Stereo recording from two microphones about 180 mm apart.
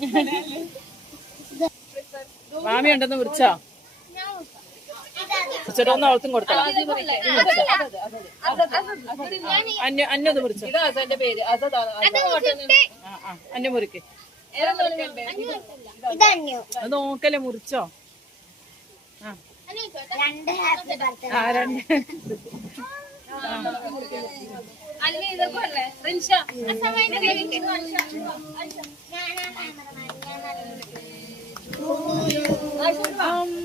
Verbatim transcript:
മാമി ഉണ്ടെന്ന് മുറിച്ചോ? മുറിച്ചിട്ടൊന്ന് അവൾക്കും കൊടുത്തോ? അന്യ അന്യൊന്ന് മുറിച്ചോ? അന്യ മുറിക്ക്. അത് നോക്കല്ലേ, മുറിച്ചോ? ആ രണ്ട്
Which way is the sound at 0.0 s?
5° right (ahead or behind).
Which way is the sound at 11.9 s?
45° right (ahead or behind).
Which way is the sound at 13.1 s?
Centre (ahead or behind).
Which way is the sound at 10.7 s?
20° left (ahead or behind).